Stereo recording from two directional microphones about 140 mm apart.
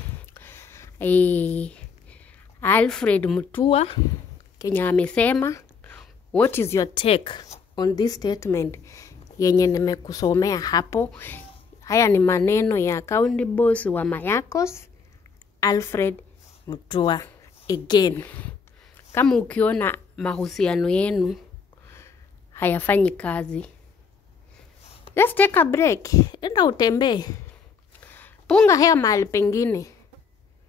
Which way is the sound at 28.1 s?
15° left (ahead or behind).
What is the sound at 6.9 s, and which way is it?
A woman's voice, 40° left (ahead or behind).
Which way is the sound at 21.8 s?
20° left (ahead or behind).